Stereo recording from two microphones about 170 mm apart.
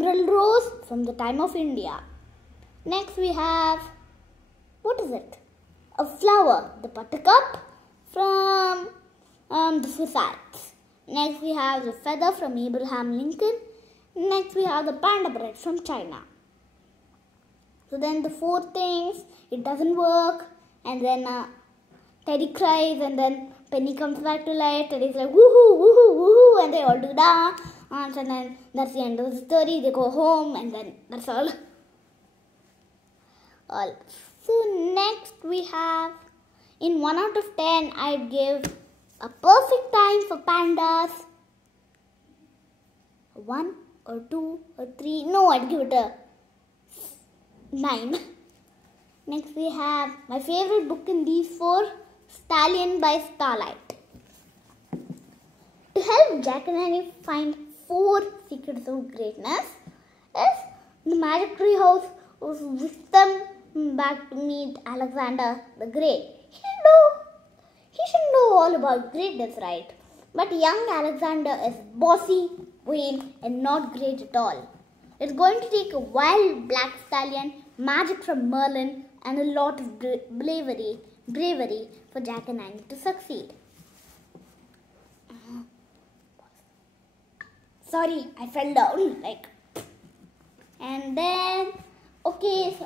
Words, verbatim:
rose from the time of India. Next we have, what is it? A flower, the buttercup from um, the Swiss Alps. Next we have the feather from Abraham Lincoln. Next we have the panda bread from China. So then the four things, it doesn't work, and then uh, Teddy cries, and then Penny comes back to life. Teddy's like woohoo, woohoo, woohoo, and they all do dance, and then that's the end of the story. They go home, and then that's all. all. So next we have, in one out of ten, I'd give a perfect time for pandas. One or two or three. No, I'd give it a nine. Next we have my favorite book in these four, Stallion by Starlight. To help Jack and Annie find four secrets of greatness, is the Magic Tree House was with them back to meet Alexander the Great. He should know, he should know all about greatness, right? But young Alexander is bossy, vain, and not great at all. It's going to take a wild black stallion, magic from Merlin, and a lot of bravery, bravery for Jack and Annie to succeed. Sorry, I fell down. Like, and then, okay, so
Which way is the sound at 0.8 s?
5° left (ahead or behind).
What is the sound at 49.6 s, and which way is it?
A child's voice, 5° left (ahead or behind).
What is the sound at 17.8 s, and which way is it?
A child's voice, 10° left (ahead or behind).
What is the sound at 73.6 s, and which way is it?
A child's voice, 5° left (ahead or behind).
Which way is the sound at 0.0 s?
5° left (ahead or behind).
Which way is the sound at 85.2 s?
5° left (ahead or behind).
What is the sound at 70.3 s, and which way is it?
A woman's voice, 5° right (ahead or behind).